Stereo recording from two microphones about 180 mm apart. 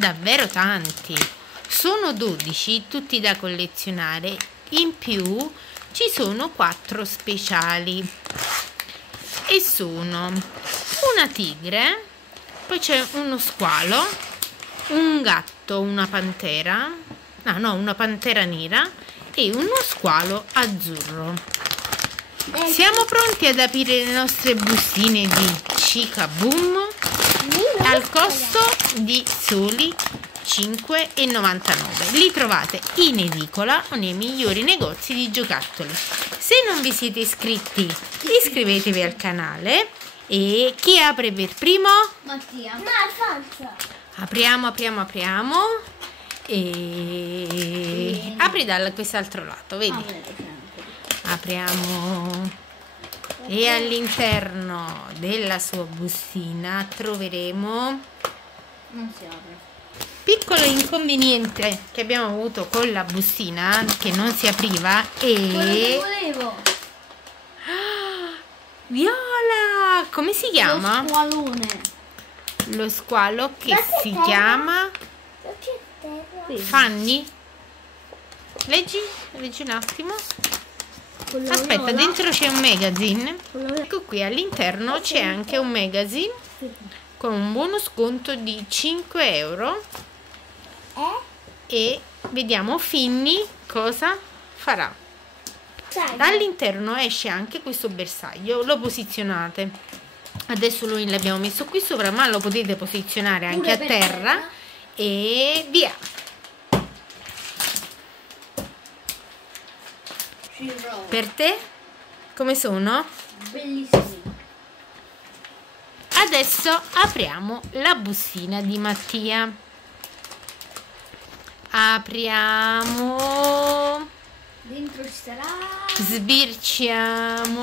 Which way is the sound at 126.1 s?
Centre (ahead or behind).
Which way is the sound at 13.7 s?
15° left (ahead or behind).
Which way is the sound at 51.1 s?
5° left (ahead or behind).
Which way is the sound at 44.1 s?
Centre (ahead or behind).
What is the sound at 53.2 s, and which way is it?
Speech, 5° left (ahead or behind).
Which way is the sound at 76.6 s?
Centre (ahead or behind).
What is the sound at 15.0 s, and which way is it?
Speech, centre (ahead or behind).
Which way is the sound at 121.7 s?
Centre (ahead or behind).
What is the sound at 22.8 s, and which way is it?
Speech, centre (ahead or behind).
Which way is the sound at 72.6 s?
5° right (ahead or behind).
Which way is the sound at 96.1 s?
Centre (ahead or behind).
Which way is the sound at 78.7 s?
Centre (ahead or behind).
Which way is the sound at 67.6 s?
Centre (ahead or behind).